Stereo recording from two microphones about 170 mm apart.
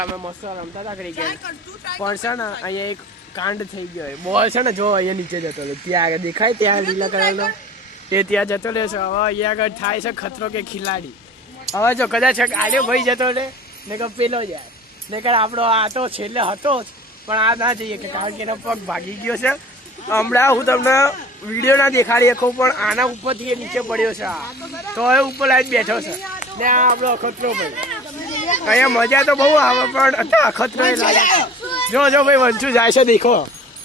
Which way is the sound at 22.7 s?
Centre (ahead or behind).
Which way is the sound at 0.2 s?
30° right (ahead or behind).